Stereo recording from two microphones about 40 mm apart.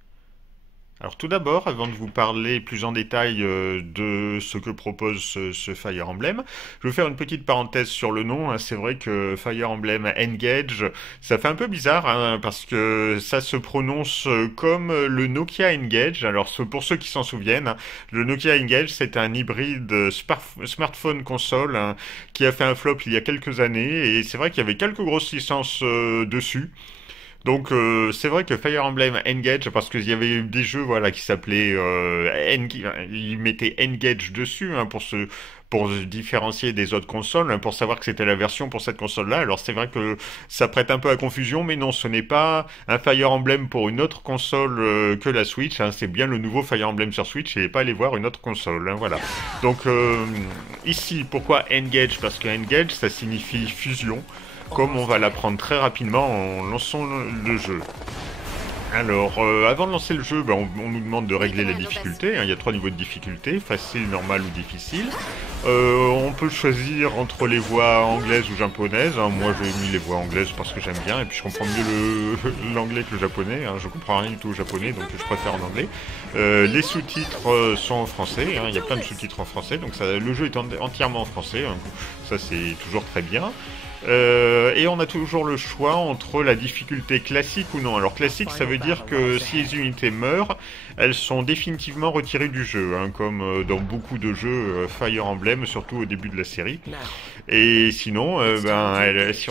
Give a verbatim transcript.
Alors tout d'abord, avant de vous parler plus en détail euh, de ce que propose ce, ce Fire Emblem, je vais faire une petite parenthèse sur le nom. Hein. C'est vrai que Fire Emblem Engage, ça fait un peu bizarre, hein, parce que ça se prononce comme le Nokia N-Gage. Alors pour ceux qui s'en souviennent, hein, le Nokia N-Gage, c'est un hybride smartphone console hein, qui a fait un flop il y a quelques années, et c'est vrai qu'il y avait quelques grosses licences euh, dessus. Donc euh, c'est vrai que Fire Emblem Engage, parce qu'il y avait des jeux voilà qui s'appelaient euh, ils mettaient Engage dessus hein, pour se pour se différencier des autres consoles, hein, pour savoir que c'était la version pour cette console-là. Alors c'est vrai que ça prête un peu à confusion, mais non, ce n'est pas un Fire Emblem pour une autre console euh, que la Switch. Hein, c'est bien le nouveau Fire Emblem sur Switch et pas aller voir une autre console. Hein, voilà. Donc euh, ici, pourquoi Engage? Parce que Engage, ça signifie fusion, comme on va l'apprendre très rapidement en lançant le jeu. Alors, euh, avant de lancer le jeu, ben, on, on nous demande de régler la difficulté. Hein. Il y a trois niveaux de difficulté, facile, normal ou difficile. Euh, on peut choisir entre les voix anglaises ou japonaises. Hein. Moi, j'ai mis les voix anglaises parce que j'aime bien, et puis je comprends mieux l'anglais que le japonais. Hein. Je comprends rien du tout au japonais, donc je préfère en anglais. Euh, les sous-titres euh, sont en français. Hein. Il y a plein de sous-titres en français, donc ça, le jeu est en, entièrement en français. Hein. Ça, c'est toujours très bien. Euh, et on a toujours le choix entre la difficulté classique ou non. Alors classique, ça veut dire que si les unités meurent, elles sont définitivement retirées du jeu, hein, comme dans beaucoup de jeux Fire Emblem, surtout au début de la série. Et sinon, euh, ben, elles, si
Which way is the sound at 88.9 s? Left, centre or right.
Left.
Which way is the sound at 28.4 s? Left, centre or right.
Left.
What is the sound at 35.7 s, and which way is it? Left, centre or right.
Speech, left.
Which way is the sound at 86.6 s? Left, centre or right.
Left.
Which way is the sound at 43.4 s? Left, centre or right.
Left.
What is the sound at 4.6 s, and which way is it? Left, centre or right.
Speech, centre.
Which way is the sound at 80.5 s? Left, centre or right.
Centre.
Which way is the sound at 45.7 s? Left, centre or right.
Left.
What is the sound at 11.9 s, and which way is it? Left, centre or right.
Speech, centre.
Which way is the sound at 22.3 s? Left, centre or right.
Centre.